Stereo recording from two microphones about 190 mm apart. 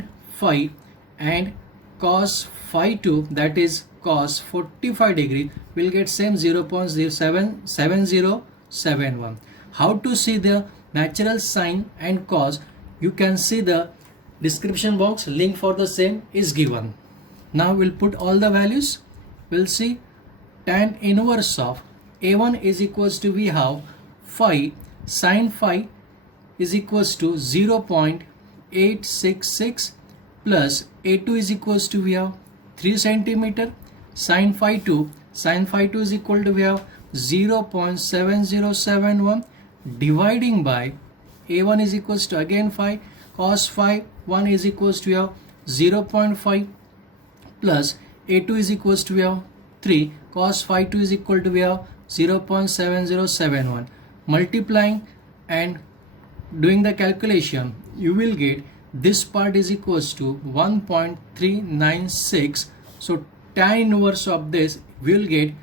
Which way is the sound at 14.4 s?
45° right (ahead or behind).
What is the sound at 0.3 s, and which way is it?
A woman's voice, 60° right (ahead or behind).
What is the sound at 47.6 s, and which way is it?
Speech, 60° right (ahead or behind).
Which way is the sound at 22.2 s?
60° right (ahead or behind).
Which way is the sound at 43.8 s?
60° right (ahead or behind).